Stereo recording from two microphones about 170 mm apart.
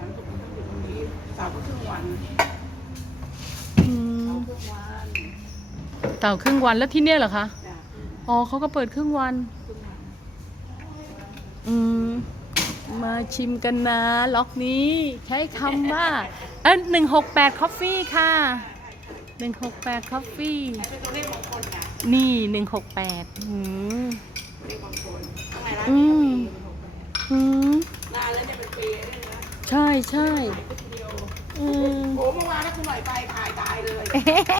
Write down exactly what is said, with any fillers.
ศุกร์มันต้องอยู่ตรงนี้เสาร์ก็ครึ่งวันเสาร์ครึ่งวันแล้วที่เนี่ยเหรอคะอ๋อเขาก็เปิดครึ่งวันอืมมาชิมกันนะล็อกนี้ใช้คำว่าเออหนึ่งหกแปด Coffee ค่ะหนึ่งหกแปด Coffee นี่หนึ่งหกแปดอืมอืมอืมนานแล้วเนี่ยเป็นปีเลยนะใช่ใช่อืมโอ้เมื่อวานถ้าคุณหน่อยไปถ่ายตายเลย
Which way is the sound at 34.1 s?
10° left (ahead or behind).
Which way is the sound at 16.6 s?
5° right (ahead or behind).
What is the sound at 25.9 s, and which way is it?
A woman's voice, 5° left (ahead or behind).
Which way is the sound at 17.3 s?
10° right (ahead or behind).